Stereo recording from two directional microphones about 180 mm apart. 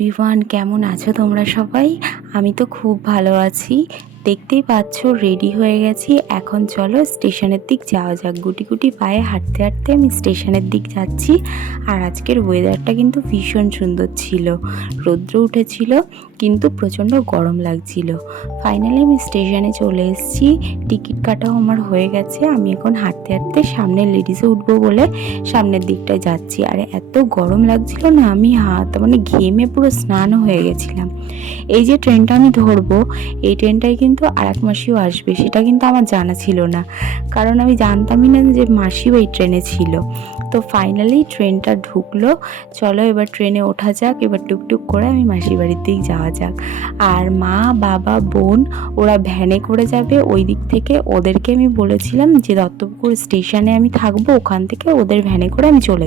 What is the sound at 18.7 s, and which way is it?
Speech, 45° right (ahead or behind).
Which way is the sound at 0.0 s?
45° right (ahead or behind).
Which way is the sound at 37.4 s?
45° right (ahead or behind).